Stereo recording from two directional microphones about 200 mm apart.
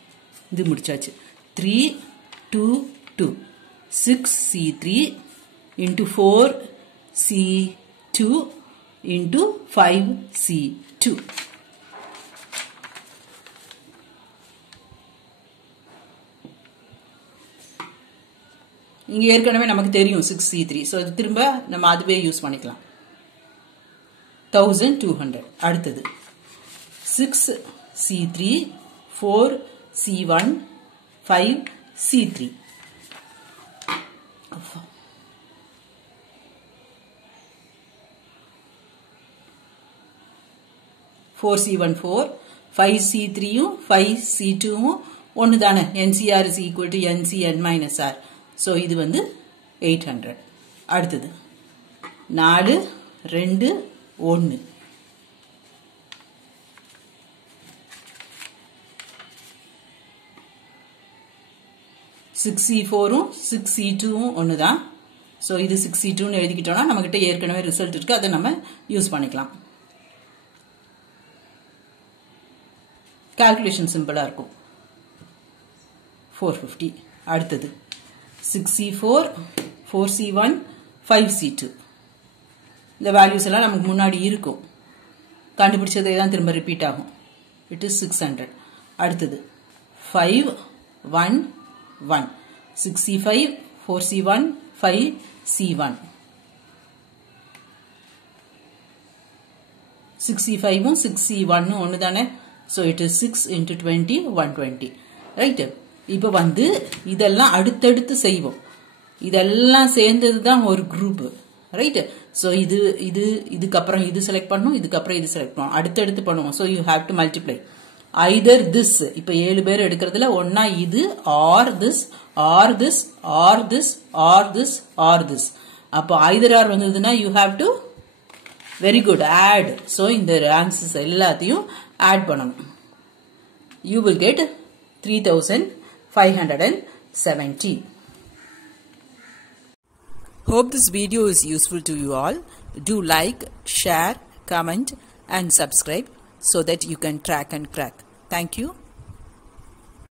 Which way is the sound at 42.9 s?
30° right (ahead or behind).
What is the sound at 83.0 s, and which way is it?
Speech, 30° right (ahead or behind).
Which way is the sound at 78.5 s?
30° right (ahead or behind).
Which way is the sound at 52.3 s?
35° right (ahead or behind).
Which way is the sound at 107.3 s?
30° right (ahead or behind).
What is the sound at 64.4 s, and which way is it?
Speech, 30° right (ahead or behind).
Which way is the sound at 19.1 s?
30° right (ahead or behind).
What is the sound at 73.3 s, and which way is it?
Speech, 30° right (ahead or behind).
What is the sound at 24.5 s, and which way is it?
Speech, 30° right (ahead or behind).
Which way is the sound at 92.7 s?
30° right (ahead or behind).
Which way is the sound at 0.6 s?
40° right (ahead or behind).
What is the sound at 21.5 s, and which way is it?
Speech, 30° right (ahead or behind).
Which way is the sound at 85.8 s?
30° right (ahead or behind).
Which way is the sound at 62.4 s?
30° right (ahead or behind).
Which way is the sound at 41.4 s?
30° right (ahead or behind).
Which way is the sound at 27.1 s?
30° right (ahead or behind).